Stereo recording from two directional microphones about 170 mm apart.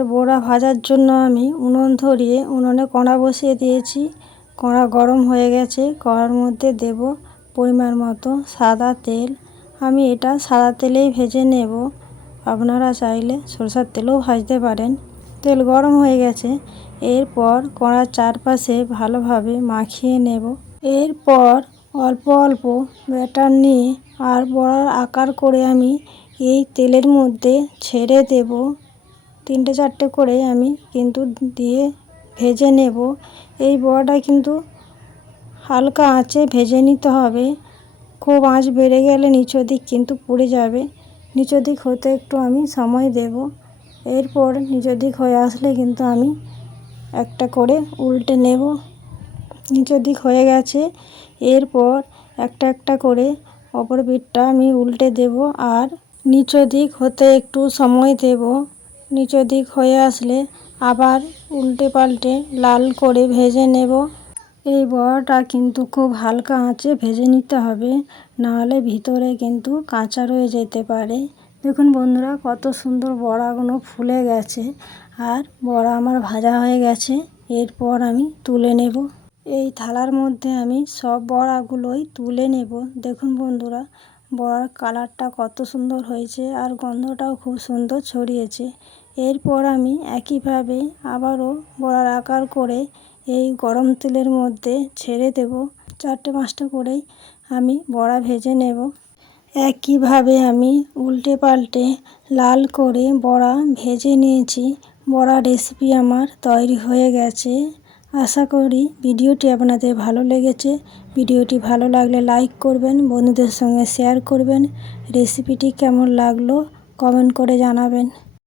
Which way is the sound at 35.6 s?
30° left (ahead or behind).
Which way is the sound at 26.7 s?
35° left (ahead or behind).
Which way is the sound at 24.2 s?
30° left (ahead or behind).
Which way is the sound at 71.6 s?
15° left (ahead or behind).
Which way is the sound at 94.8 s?
40° left (ahead or behind).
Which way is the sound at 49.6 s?
30° left (ahead or behind).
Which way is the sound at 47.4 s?
25° left (ahead or behind).